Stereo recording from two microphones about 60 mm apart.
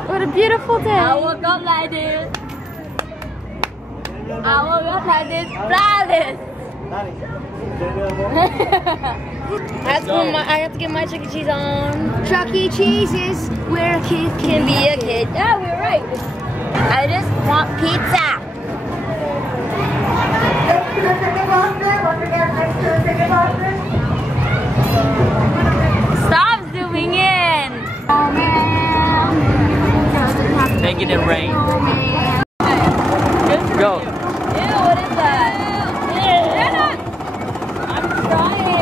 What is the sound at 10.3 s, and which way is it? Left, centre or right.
Speech, centre.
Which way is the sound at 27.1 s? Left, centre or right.
Centre.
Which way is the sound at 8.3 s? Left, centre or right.
Right.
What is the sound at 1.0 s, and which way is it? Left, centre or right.
Speech, right.